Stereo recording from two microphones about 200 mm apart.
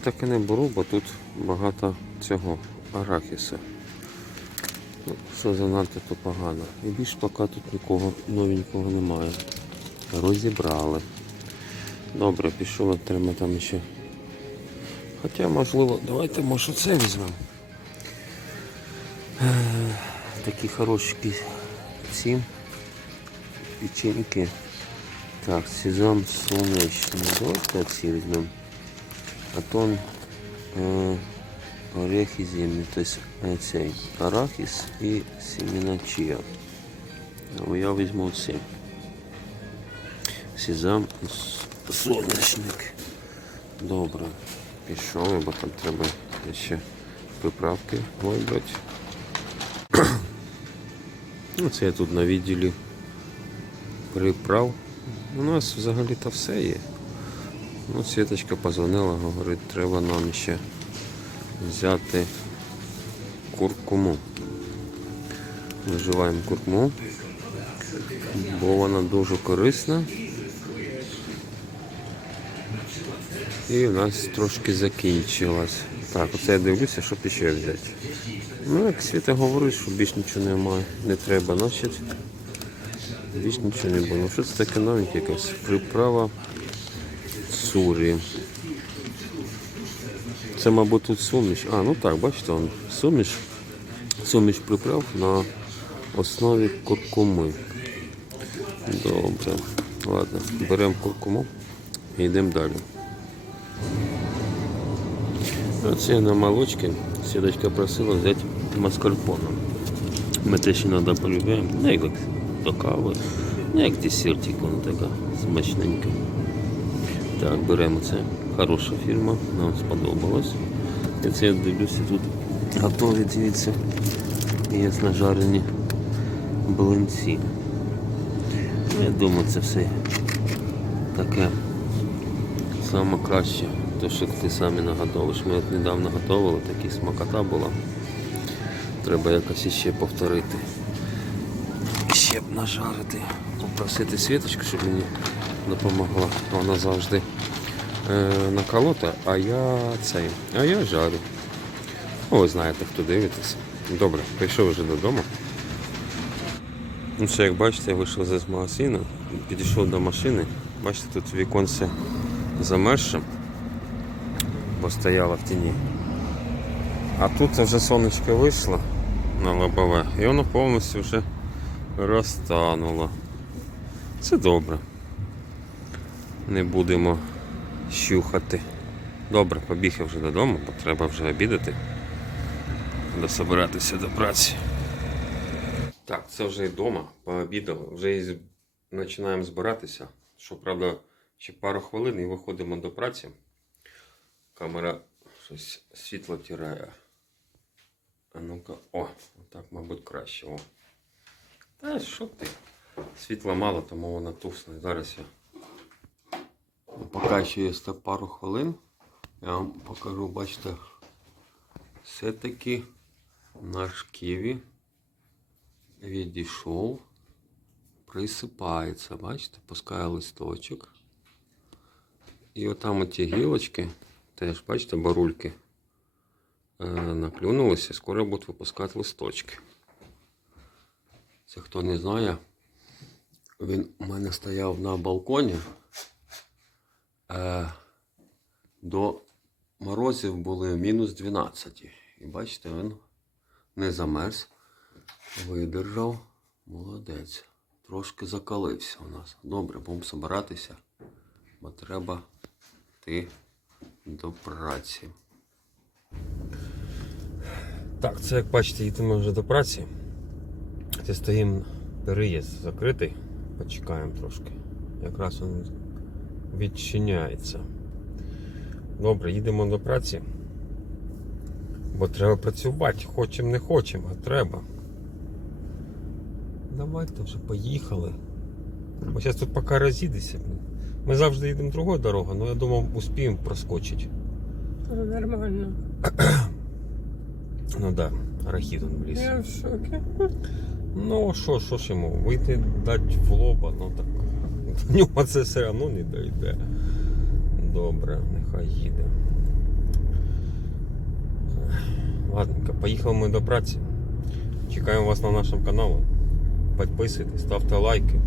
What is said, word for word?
Так і не беру, бо тут багато цього арахісу. Ну, все занадто то погано. І більш поки тут нікого новенького немає. Розібрали. Добре, пішов, отримати там ще. Хоча, можливо, давайте, може, це візьмемо. Такі хороші ці печеньки. Так, сезон сонячний. Давайте ці візьмемо. А то э, орехи зимні, то есть э, цей арахіс і семена чиа. Ну, я візьму ці. Сезам соняшник. Добре. Пішов, бо там треба ще приправки вибрати. Ну, це я тут на відділі приправ. У нас взагалі-то все є. Ну, Світочка позвонила, говорить, треба нам ще взяти куркуму. Вживаємо куркуму, бо вона дуже корисна. І в нас трошки закінчилась. Так, оце я дивлюся, щоб ще взяти. Ну, як Світа говорить, що більш нічого немає, не треба, значить, більш нічого не було. Що це таке новеньке якась? Приправа сурі. Це, мабуть, тут суміш. А, ну так, бачите, он суміш. Суміш приправ на основі куркуми. Добре. Ладно, беремо куркуму і йдемо далі. Оце на молочці Світочка просила взяти маскарпоне. Ми те ще іноді полюбляємо. Ну, як до кави. Ну, як десертик, вона така смачненька. Так, беремо це. Хороша фірма, нам сподобалась. І це я дивлюся, тут готові, дивіться, є нажарені блинці. Я думаю, це все таке саме краще, те, що ти самі наготовиш. Ми от недавно готували, така смакота була. Треба якось ще повторити. Ще б нажарити, попросити Світочку, щоб мені допомогла. Вона завжди е, наколота, а я цей, а я жарю. О, ви знаєте, хто дивитесь. Добре, прийшов вже додому. Ну все, як бачите, я вийшов з магазину, підійшов до машини. Бачите, тут віконце замерзше, бо стояло в тіні. А тут вже сонечко вийшло на лобове, і воно повністю вже розтануло. Це добре. Не будемо щухати. Добре, побіг я вже додому, бо треба вже обідати. Треба собиратися до праці. Так, це вже і вдома, пообідали. Вже і починаємо збиратися. Щоправда, ще пару хвилин і виходимо до праці. Камера щось світло тірає. А ну-ка, о, так, мабуть, краще. О. Та що ти? Світла мало, тому вона тусне. Зараз я поки ще є пару хвилин. Я вам покажу, бачите, все-таки наш ківі відійшов, присипається, бачите, пускає листочок. І отам оті гілочки, теж, бачите, барульки, наклюнулися, скоро будуть випускати листочки. Це хто не знає, він у мене стояв на балконі. До морозів були мінус дванадцять. І бачите, він не замерз, видержав. Молодець. Трошки закалився у нас. Добре, будемо збиратися, бо треба йти до праці. Так, це, як бачите, йдемо вже до праці. Це стоїмо, переїзд закритий. Почекаємо трошки. Якраз він відчиняється. Добре, їдемо до праці. Бо треба працювати. Хочемо, не хочемо, а треба. Давайте вже поїхали. Бо зараз тут поки розійдеться. Ми завжди їдемо другою дорогою, але я думав, успіємо проскочити. Нормально. Ну так, да, рахіт он в лісі. Я в шокі. Ну, що, що ж йому, вийти дати в лоба, ну так, до нього це все одно не дойде. Добре, нехай їде. Ладненько, поїхали ми до праці. Чекаємо вас на нашому каналі. Підписуйтесь, ставте лайки.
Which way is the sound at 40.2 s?
5° left (ahead or behind).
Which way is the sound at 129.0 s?
15° left (ahead or behind).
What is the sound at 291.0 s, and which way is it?
Speech, 15° left (ahead or behind).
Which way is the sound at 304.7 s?
Centre (ahead or behind).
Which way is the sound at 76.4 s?
15° left (ahead or behind).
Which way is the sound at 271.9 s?
Centre (ahead or behind).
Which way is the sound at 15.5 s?
20° left (ahead or behind).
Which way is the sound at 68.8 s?
15° left (ahead or behind).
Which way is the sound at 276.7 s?
Centre (ahead or behind).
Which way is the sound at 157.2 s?
Centre (ahead or behind).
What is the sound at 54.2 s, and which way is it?
Speech, centre (ahead or behind).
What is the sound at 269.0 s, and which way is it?
Speech, centre (ahead or behind).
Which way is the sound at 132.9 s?
Centre (ahead or behind).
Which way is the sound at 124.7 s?
15° left (ahead or behind).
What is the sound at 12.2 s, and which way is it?
Speech, centre (ahead or behind).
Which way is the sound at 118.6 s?
5° left (ahead or behind).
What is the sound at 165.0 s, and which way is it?
Speech, 15° left (ahead or behind).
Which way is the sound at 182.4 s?
Centre (ahead or behind).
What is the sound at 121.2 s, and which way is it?
Speech, 10° left (ahead or behind).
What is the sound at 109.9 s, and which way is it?
Vehicle, centre (ahead or behind).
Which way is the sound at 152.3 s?
Centre (ahead or behind).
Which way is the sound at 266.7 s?
Centre (ahead or behind).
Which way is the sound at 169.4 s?
5° left (ahead or behind).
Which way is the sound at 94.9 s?
Centre (ahead or behind).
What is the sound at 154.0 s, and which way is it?
Speech, centre (ahead or behind).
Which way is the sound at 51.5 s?
Centre (ahead or behind).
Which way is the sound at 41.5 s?
10° left (ahead or behind).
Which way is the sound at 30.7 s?
15° left (ahead or behind).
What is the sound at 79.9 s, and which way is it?
Speech, 15° left (ahead or behind).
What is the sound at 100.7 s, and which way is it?
Speech, centre (ahead or behind).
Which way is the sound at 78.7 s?
15° left (ahead or behind).